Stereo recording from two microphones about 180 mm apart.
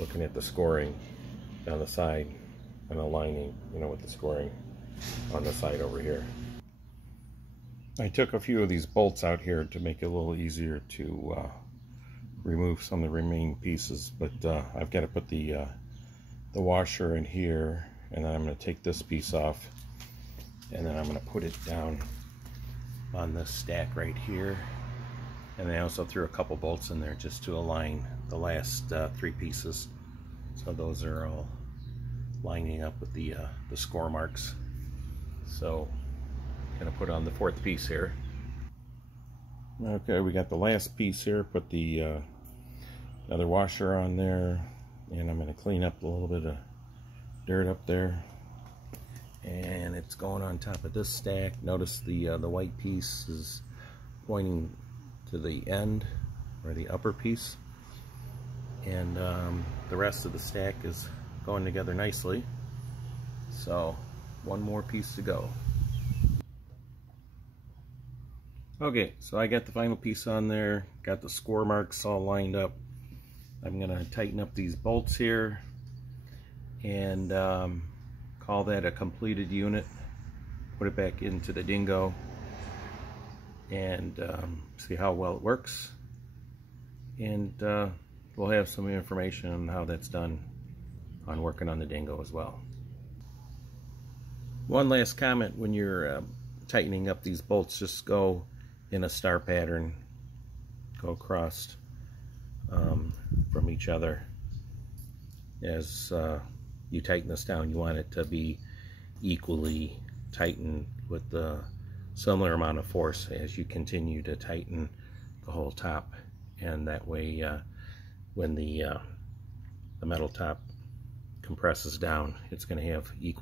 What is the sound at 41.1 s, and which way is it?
Speech, 25° left (ahead or behind).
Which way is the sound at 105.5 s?
20° left (ahead or behind).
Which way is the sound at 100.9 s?
20° left (ahead or behind).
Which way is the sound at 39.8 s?
25° left (ahead or behind).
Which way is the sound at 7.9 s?
15° left (ahead or behind).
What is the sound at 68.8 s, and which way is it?
Speech, 10° left (ahead or behind).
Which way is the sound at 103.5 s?
20° left (ahead or behind).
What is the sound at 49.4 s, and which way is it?
Speech, 20° left (ahead or behind).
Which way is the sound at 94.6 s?
20° left (ahead or behind).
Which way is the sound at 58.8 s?
20° left (ahead or behind).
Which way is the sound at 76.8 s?
15° left (ahead or behind).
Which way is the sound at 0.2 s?
15° left (ahead or behind).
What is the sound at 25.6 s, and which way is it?
Speech, 10° left (ahead or behind).